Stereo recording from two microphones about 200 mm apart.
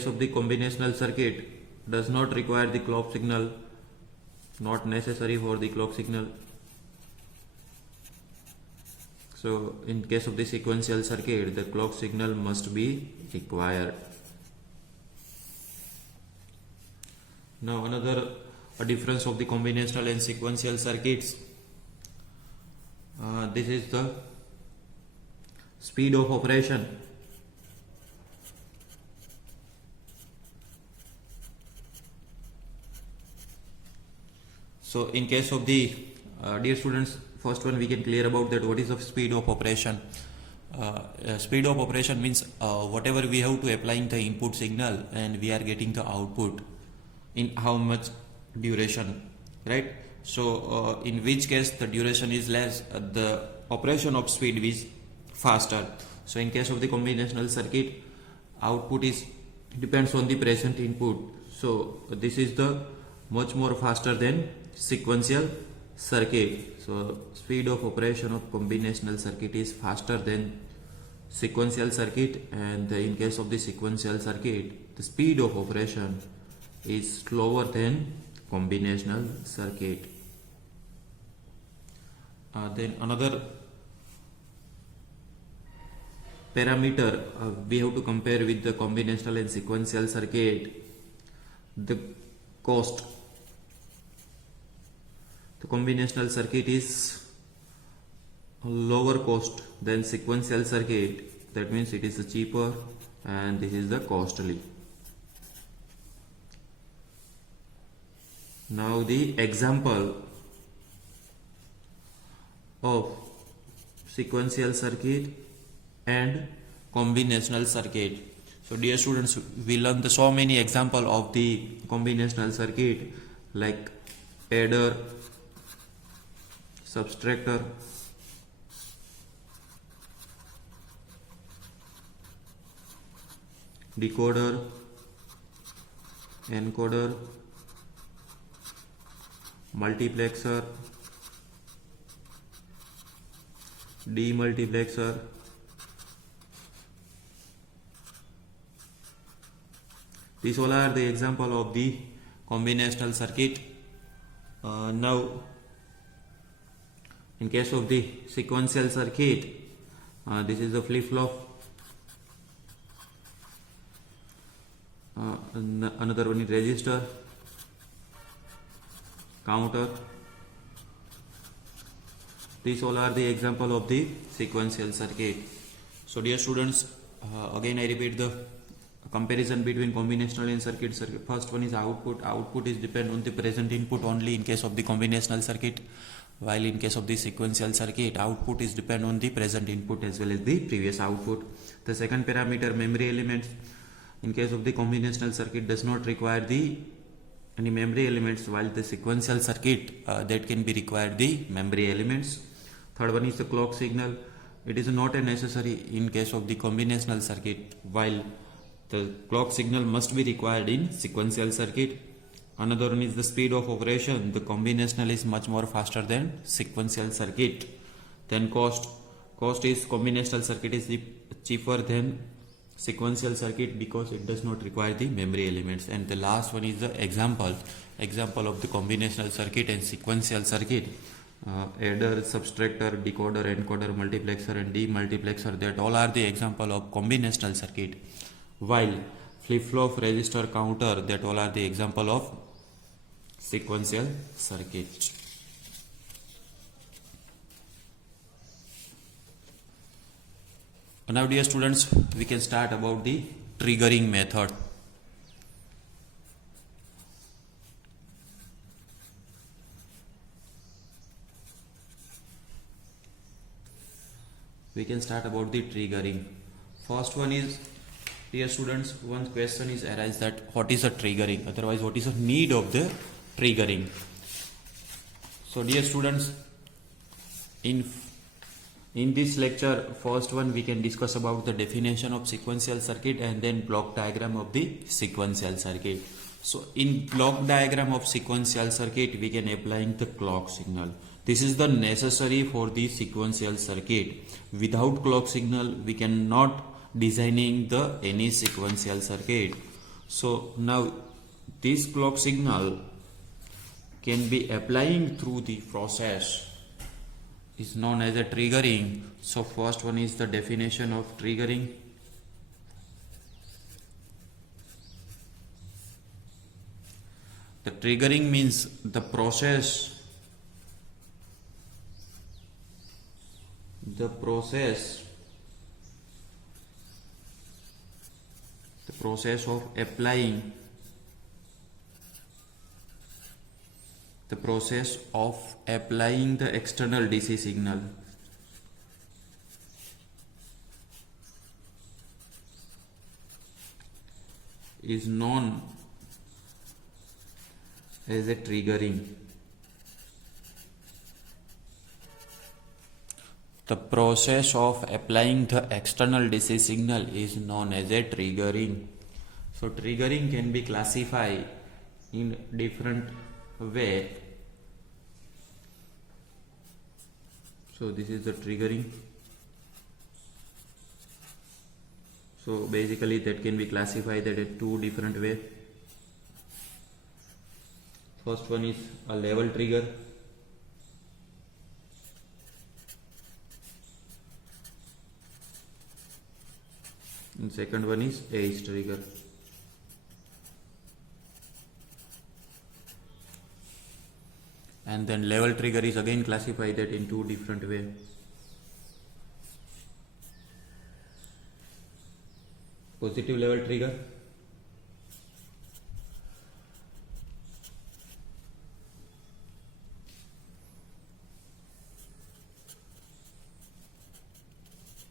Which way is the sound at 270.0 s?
50° right (ahead or behind).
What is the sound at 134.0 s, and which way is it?
Speech, 60° right (ahead or behind).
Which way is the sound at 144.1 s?
60° right (ahead or behind).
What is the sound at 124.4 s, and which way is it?
Speech, 60° right (ahead or behind).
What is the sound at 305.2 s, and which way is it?
Speech, 30° right (ahead or behind).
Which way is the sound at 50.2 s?
45° right (ahead or behind).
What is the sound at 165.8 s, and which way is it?
A man's voice, 60° right (ahead or behind).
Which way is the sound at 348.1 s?
65° right (ahead or behind).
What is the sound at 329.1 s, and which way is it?
Speech, 60° right (ahead or behind).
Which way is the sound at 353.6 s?
35° right (ahead or behind).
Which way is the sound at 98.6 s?
55° right (ahead or behind).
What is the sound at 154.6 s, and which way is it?
Speech, 35° right (ahead or behind).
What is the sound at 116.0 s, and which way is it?
A man's voice, 60° right (ahead or behind).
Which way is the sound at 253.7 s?
55° right (ahead or behind).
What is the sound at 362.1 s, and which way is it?
Speech, 65° right (ahead or behind).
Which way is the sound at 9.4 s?
60° right (ahead or behind).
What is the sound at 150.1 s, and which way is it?
A man's voice, 60° right (ahead or behind).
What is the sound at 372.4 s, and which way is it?
Speech, 55° right (ahead or behind).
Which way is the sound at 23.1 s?
45° right (ahead or behind).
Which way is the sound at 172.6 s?
60° right (ahead or behind).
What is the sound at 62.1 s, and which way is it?
Speech, 55° right (ahead or behind).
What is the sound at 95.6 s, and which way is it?
A man's voice, 55° right (ahead or behind).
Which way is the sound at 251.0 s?
45° right (ahead or behind).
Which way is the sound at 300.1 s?
30° right (ahead or behind).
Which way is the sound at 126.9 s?
60° right (ahead or behind).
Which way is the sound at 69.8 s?
55° right (ahead or behind).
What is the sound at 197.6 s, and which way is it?
Speech, 55° right (ahead or behind).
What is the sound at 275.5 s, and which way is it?
A man's voice, 30° right (ahead or behind).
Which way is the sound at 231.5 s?
60° right (ahead or behind).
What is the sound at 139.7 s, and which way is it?
A man's voice, 60° right (ahead or behind).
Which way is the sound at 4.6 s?
60° right (ahead or behind).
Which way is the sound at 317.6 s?
60° right (ahead or behind).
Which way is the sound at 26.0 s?
55° right (ahead or behind).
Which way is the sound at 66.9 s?
50° right (ahead or behind).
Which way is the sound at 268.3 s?
60° right (ahead or behind).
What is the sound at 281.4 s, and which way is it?
A man's voice, 30° right (ahead or behind).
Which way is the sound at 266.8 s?
60° right (ahead or behind).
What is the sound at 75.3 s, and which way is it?
A man's voice, 60° right (ahead or behind).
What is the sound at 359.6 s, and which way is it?
A man's voice, 45° right (ahead or behind).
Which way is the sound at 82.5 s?
50° right (ahead or behind).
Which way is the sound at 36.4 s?
50° right (ahead or behind).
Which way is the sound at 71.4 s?
60° right (ahead or behind).